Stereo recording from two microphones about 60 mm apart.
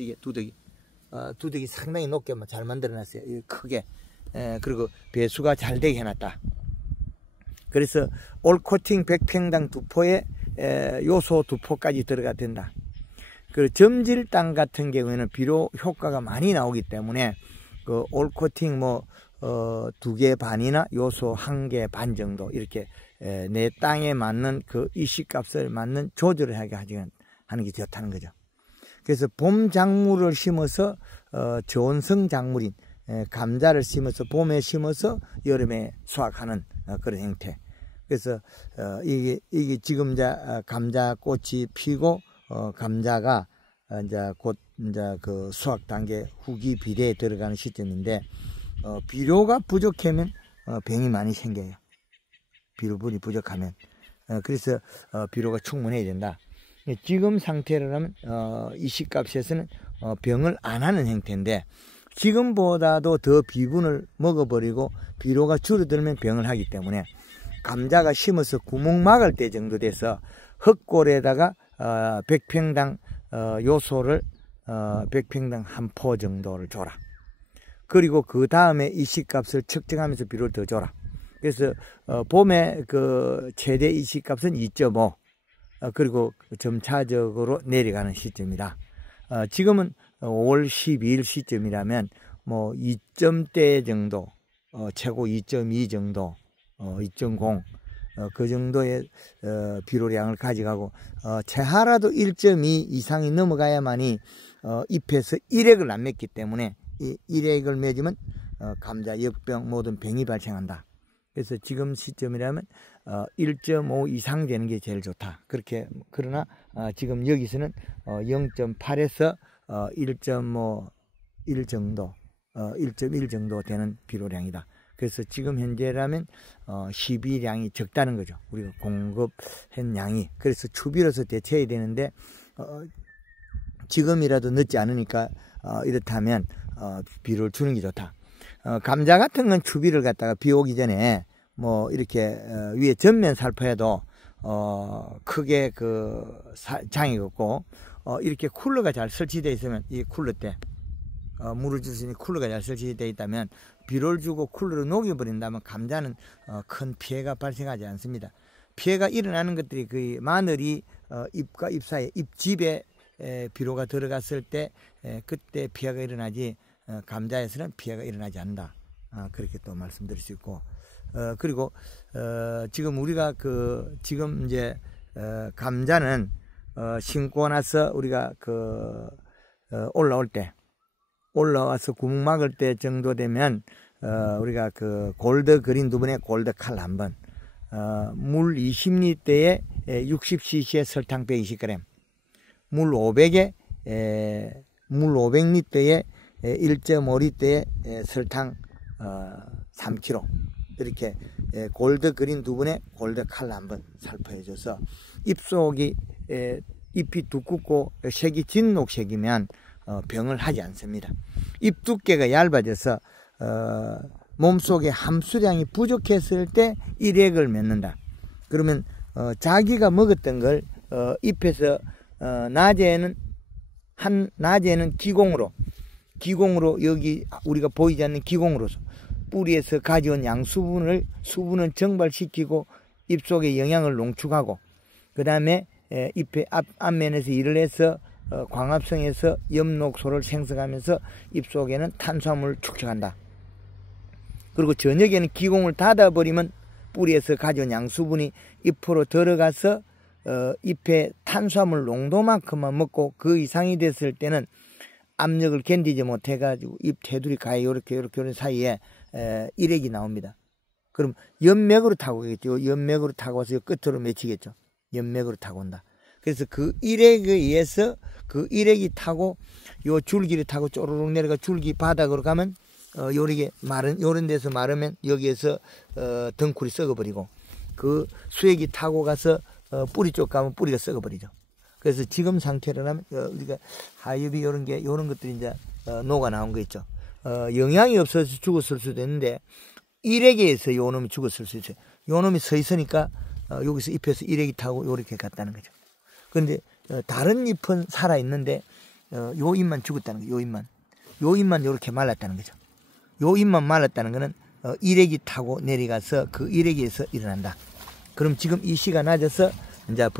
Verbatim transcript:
이게 두더기, 어, 두더기 상당히 높게 잘 만들어놨어요. 크게. 에, 그리고 배수가 잘 되게 해놨다. 그래서 올 코팅 백 평당 두 포에 에, 요소 두 포까지 들어가 된다. 그 점질 땅 같은 경우에는 비료 효과가 많이 나오기 때문에 그 올 코팅 뭐 어, 두 개 반이나 요소 한 개 반 정도 이렇게 에, 내 땅에 맞는 그 이식값을 맞는 조절을 하게 하는 게 좋다는 거죠. 그래서 봄 작물을 심어서 어, 저온성 작물인 에, 감자를 심어서 봄에 심어서 여름에 수확하는 어, 그런 형태. 그래서 어, 이게 이게 지금 이제 감자 꽃이 피고 어, 감자가 어, 이제 곧 이제 그 수확 단계 후기 비례에 들어가는 시점인데 어, 비료가 부족하면 어, 병이 많이 생겨요. 비료분이 부족하면 어, 그래서 어, 비료가 충분해야 된다. 지금 상태로는 어, 이식값에서는 어, 병을 안 하는 형태인데 지금보다도 더 비분을 먹어버리고 비료가 줄어들면 병을 하기 때문에 감자가 심어서 구멍 막을 때 정도 돼서 흙골에다가 어, 백 평당 어, 요소를 어, 백 평당 한 포 정도를 줘라. 그리고 그 다음에 이식값을 측정하면서 비료를 더 줘라. 그래서 어, 봄에 그 최대 이식값은 이 점 오, 어, 그리고 점차적으로 내려가는 시점이다. 어, 지금은 오월 십이일 시점이라면 뭐 이 점대 정도, 어, 최고 이 점 이 정도, 어, 이 점 공, 어, 그 정도의 어, 비료량을 가져가고 어, 최하라도 일 점 이 이상이 넘어가야만이 어, 잎에서 일액을 안 맺기 때문에 이 일액을 맺으면 어, 감자, 역병 모든 병이 발생한다. 그래서 지금 시점이라면 어, 일 점 오 이상 되는 게 제일 좋다. 그렇게 그러나 어, 지금 여기서는 어, 영 점 팔에서 어, 일 점 일 정도, 어, 일 점 일 정도 되는 비료량이다. 그래서 지금 현재라면 어, 시비량이 적다는 거죠. 우리가 공급한 양이. 그래서 추비로서 대체해야 되는데 어, 지금이라도 늦지 않으니까 어, 이렇다면 어, 비료를 주는 게 좋다. 어, 감자 같은 건 추비를 갖다가 비 오기 전에 뭐 이렇게 어, 위에 전면 살포해도 어, 크게 그 사, 장이 없고 어, 이렇게 쿨러가 잘 설치되어 있으면 이 쿨러 때 어, 물을 줄 수 있는 쿨러가 잘 설치되어 있다면 비료를 주고 쿨러를 녹여버린다면 감자는 어, 큰 피해가 발생하지 않습니다. 피해가 일어나는 것들이 그 마늘이 어, 잎과 잎 사이에 잎집에 에, 비료가 들어갔을 때 에, 그때 피해가 일어나지 어, 감자에서는 피해가 일어나지 않는다. 아, 그렇게 또 말씀드릴 수 있고, 어, 그리고 어, 지금 우리가 그 지금 이제 어, 감자는 어, 심고 나서 우리가 그 어, 올라올 때 올라와서 구멍 막을 때 정도 되면 어, 우리가 그 골드 그린 두 번에 골드 칼 한 번, 어, 물 이십 리터에 육십 씨씨에 설탕 백이십 그램, 물 오백에 에, 물 오백 리터에 일 점 오 리터에 에, 설탕 어, 삼 킬로그램 이렇게 에, 골드 그린 두 번에 골드 칼 한 번 살포해줘서 잎속이 에, 잎이 두껍고 색이 진 녹색이면 어, 병을 하지 않습니다. 잎 두께가 얇아져서 어, 몸속에 함수량이 부족했을 때 일액을 맺는다. 그러면 어, 자기가 먹었던 걸 어, 잎에서 어, 낮에는 한 낮에는 기공으로 기공으로 여기 우리가 보이지 않는 기공으로서 뿌리에서 가져온 양수분을 수분을 정발시키고 잎 속에 영양을 농축하고 그 다음에 잎의 앞, 앞면에서 일을 해서 어, 광합성에서 엽록소를 생성하면서 잎 속에는 탄수화물을 축적한다. 그리고 저녁에는 기공을 닫아버리면 뿌리에서 가져온 양수분이 잎으로 들어가서 어, 잎의 탄수화물 농도만큼만 먹고 그 이상이 됐을 때는 압력을 견디지 못해가지고 잎 테두리 가에 이렇게 이렇게 이런 사이에 에, 일액이 나옵니다. 그럼 연맥으로 타고 오겠죠. 연맥으로 타고 와서 끝으로 맺히겠죠. 연맥으로 타고 온다. 그래서 그 일액에 의해서 그 일액이 타고 요 줄기를 타고 쪼르륵 내려가 줄기 바닥으로 가면 어, 요렇게 마른 요런 데서 마르면 여기에서 어, 덩쿨이 썩어버리고 그 수액이 타고 가서 어, 뿌리 쪽 가면 뿌리가 썩어버리죠. 그래서 지금 상태로는 어, 우리가 하엽이 요런 게 요런 것들이 이제 어, 녹아 나온 거 있죠. 어, 영양이 없어서 죽었을 수도 있는데 일액에 의해서 요 놈이 죽었을 수 있어요. 요 놈이 서 있으니까 어, 여기서 잎에서 일액이 타고 요렇게 갔다는 거죠. 그런데 어, 다른 잎은 살아 있는데 어, 요 잎만 죽었다는 거예요. 요 잎만 요 잎만 요렇게 말랐다는 거죠. 요 잎만 말랐다는 거는 어, 일액이 타고 내려가서 그 일액에서 일어난다. 그럼 지금 이 씨가 낮아서 이제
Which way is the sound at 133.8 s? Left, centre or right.
Left.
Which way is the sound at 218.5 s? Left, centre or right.
Left.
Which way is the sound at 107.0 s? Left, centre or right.
Left.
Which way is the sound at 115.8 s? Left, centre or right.
Centre.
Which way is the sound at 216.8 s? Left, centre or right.
Left.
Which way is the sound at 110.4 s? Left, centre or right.
Left.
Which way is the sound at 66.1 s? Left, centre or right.
Left.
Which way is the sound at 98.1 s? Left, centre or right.
Left.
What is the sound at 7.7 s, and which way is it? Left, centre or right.
Speech, left.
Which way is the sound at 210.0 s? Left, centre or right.
Centre.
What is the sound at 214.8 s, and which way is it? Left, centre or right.
Speech, left.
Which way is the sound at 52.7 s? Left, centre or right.
Left.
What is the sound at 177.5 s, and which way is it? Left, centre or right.
Speech, left.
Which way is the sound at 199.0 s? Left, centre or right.
Left.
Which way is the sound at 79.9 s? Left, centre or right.
Left.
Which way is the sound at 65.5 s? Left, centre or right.
Left.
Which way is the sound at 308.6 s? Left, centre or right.
Left.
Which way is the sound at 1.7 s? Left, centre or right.
Right.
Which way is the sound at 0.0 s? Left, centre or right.
Centre.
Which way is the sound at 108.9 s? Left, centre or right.
Left.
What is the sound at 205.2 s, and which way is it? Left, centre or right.
Speech, left.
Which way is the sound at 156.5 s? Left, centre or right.
Centre.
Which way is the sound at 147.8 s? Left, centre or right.
Left.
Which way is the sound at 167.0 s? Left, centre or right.
Centre.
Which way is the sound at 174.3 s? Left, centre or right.
Centre.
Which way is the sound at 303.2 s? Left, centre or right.
Centre.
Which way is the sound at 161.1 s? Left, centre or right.
Left.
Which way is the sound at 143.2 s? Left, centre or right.
Left.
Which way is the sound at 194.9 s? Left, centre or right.
Left.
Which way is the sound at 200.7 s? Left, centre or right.
Left.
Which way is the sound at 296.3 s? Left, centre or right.
Left.